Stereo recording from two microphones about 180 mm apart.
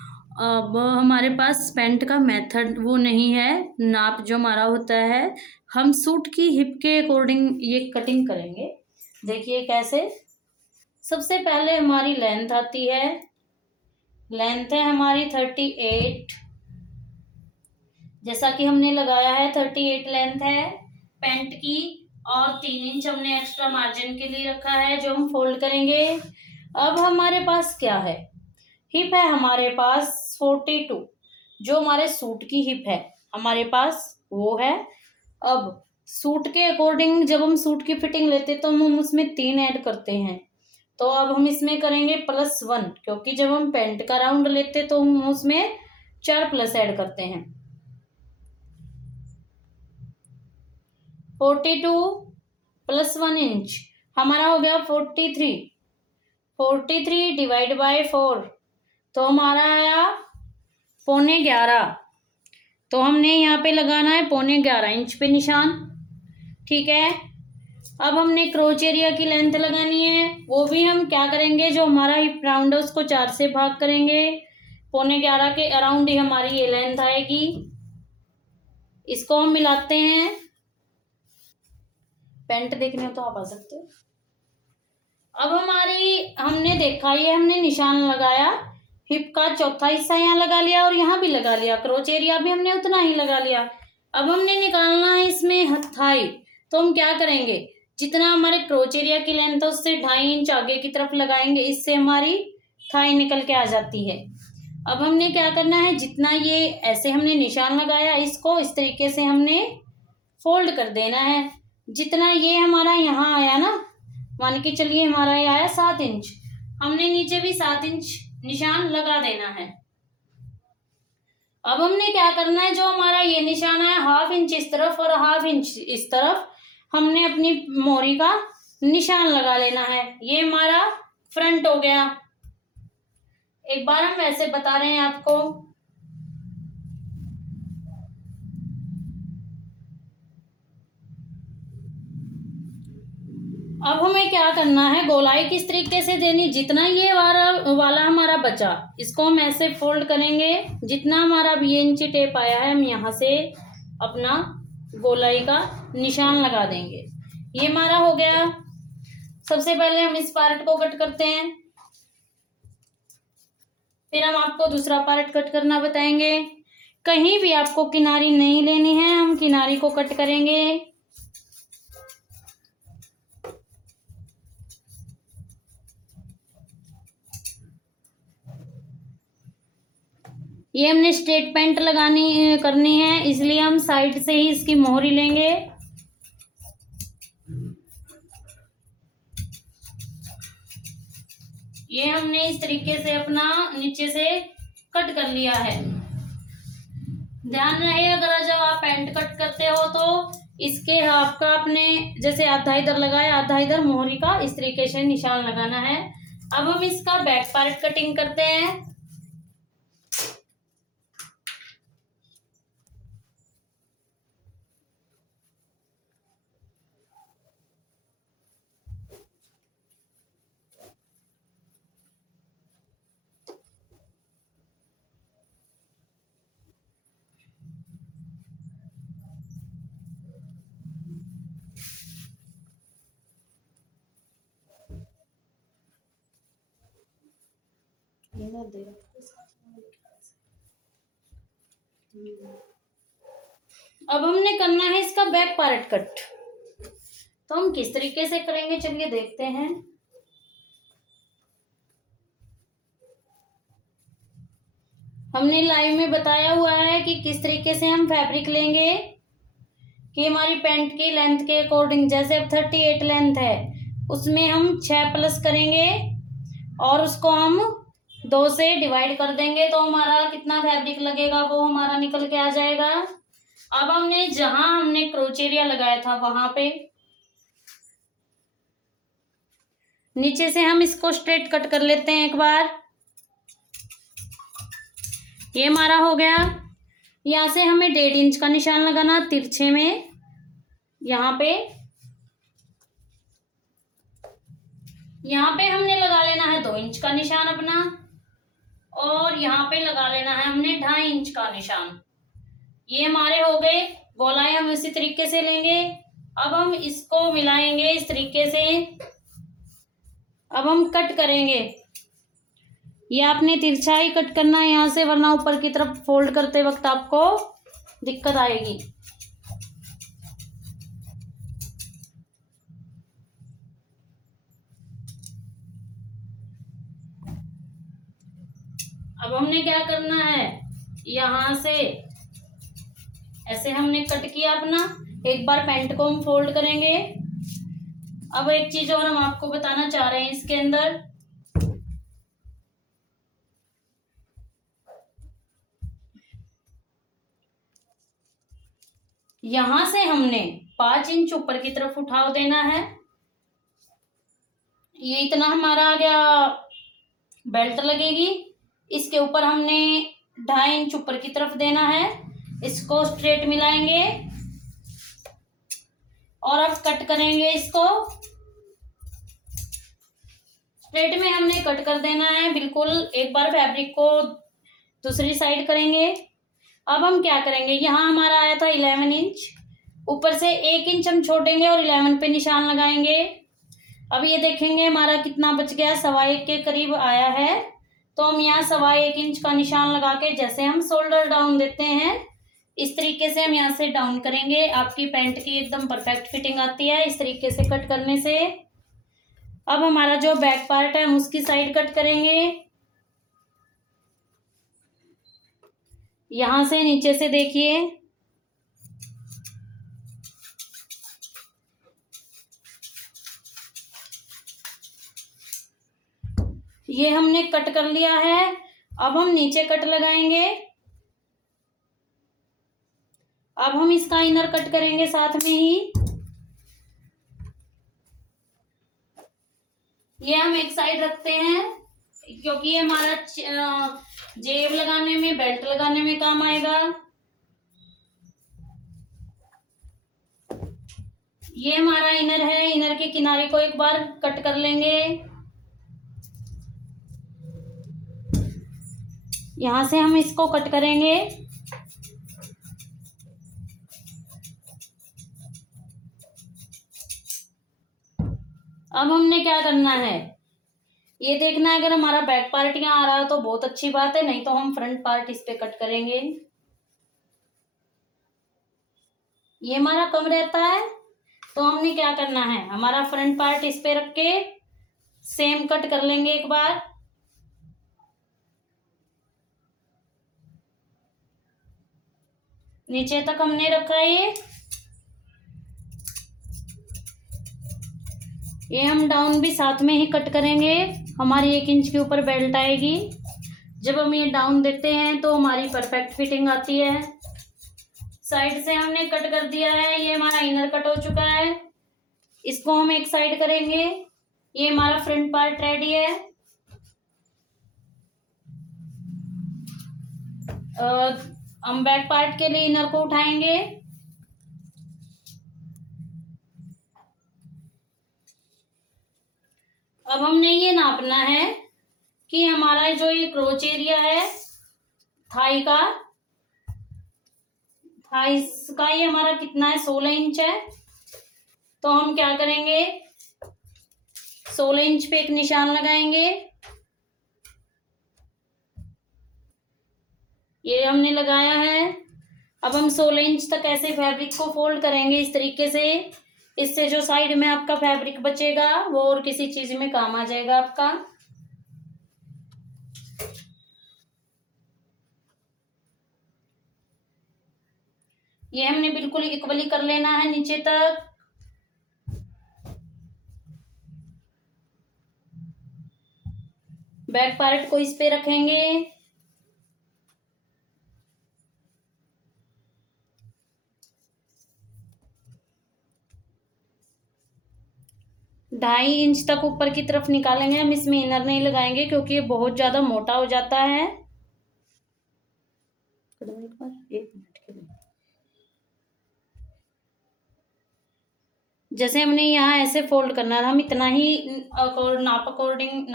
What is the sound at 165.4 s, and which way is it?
Speech, 5° left (ahead or behind).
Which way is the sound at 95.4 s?
30° left (ahead or behind).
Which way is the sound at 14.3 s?
30° left (ahead or behind).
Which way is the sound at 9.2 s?
10° left (ahead or behind).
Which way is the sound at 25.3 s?
25° left (ahead or behind).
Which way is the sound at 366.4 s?
30° left (ahead or behind).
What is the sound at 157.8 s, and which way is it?
A woman's voice, 25° left (ahead or behind).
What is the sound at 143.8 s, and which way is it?
A woman's voice, 25° left (ahead or behind).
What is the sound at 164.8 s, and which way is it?
A woman's voice, 25° left (ahead or behind).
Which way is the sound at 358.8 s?
25° left (ahead or behind).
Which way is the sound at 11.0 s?
25° left (ahead or behind).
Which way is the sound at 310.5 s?
15° left (ahead or behind).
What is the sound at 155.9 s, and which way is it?
A woman's voice, 25° left (ahead or behind).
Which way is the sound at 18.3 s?
25° left (ahead or behind).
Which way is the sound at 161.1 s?
30° left (ahead or behind).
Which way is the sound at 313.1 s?
30° right (ahead or behind).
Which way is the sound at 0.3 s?
70° right (ahead or behind).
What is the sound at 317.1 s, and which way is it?
A woman's voice, 10° left (ahead or behind).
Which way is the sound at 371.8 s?
30° left (ahead or behind).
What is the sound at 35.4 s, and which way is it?
A woman's voice, 25° left (ahead or behind).